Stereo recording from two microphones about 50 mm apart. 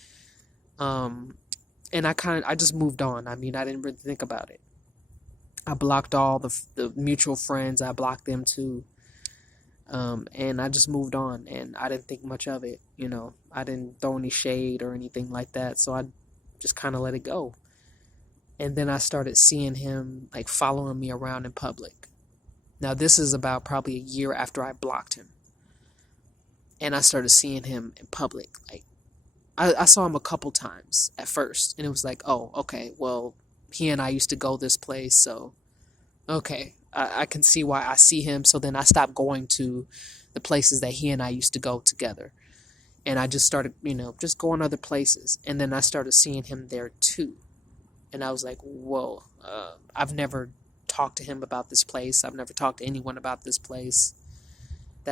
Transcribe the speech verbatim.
Um, and I kind of, I just moved on. I mean, I didn't really think about it. I blocked all the, the mutual friends. I blocked them too. Um, and I just moved on, and I didn't think much of it. You know, I didn't throw any shade or anything like that. So I just kind of let it go. And then I started seeing him like following me around in public. Now this is about probably a year after I blocked him. And I started seeing him in public. Like I, I saw him a couple times at first. And it was like, oh, okay, well, he and I used to go this place. So, okay, I, I can see why I see him. So then I stopped going to the places that he and I used to go together. And I just started, you know, just going other places. And then I started seeing him there too. And I was like, whoa, uh, I've never talked to him about this place. I've never talked to anyone about this place.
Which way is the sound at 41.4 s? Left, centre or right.
Centre.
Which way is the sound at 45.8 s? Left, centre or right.
Centre.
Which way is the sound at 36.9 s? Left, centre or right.
Left.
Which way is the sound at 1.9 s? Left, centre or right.
Left.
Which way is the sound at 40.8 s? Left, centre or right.
Centre.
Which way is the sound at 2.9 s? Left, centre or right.
Left.